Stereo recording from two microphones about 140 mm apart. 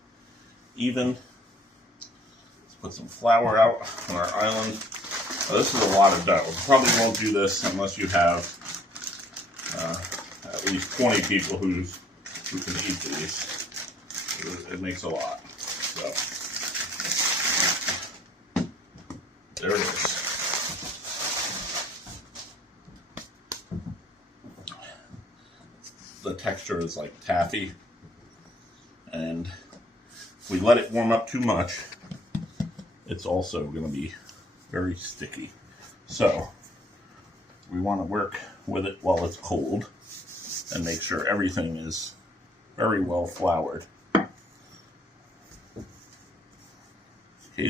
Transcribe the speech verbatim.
even. Let's put some flour out on our island. Now, this is a lot of dough. Probably won't do this unless you have uh, at least twenty people who's, who can eat these. It, it makes a lot. So there it is. The texture is like taffy, and if we let it warm up too much, it's also going to be very sticky. So we want to work with it while it's cold and make sure everything is very well floured.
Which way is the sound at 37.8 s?
Centre (ahead or behind).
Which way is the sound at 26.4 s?
5° right (ahead or behind).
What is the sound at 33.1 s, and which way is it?
Speech, centre (ahead or behind).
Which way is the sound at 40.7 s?
25° right (ahead or behind).